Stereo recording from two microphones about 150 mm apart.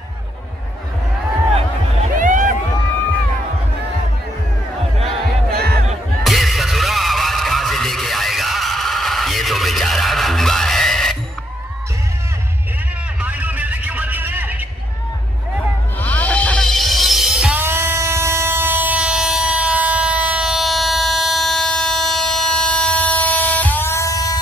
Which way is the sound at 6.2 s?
Centre (ahead or behind).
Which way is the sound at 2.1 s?
60° right (ahead or behind).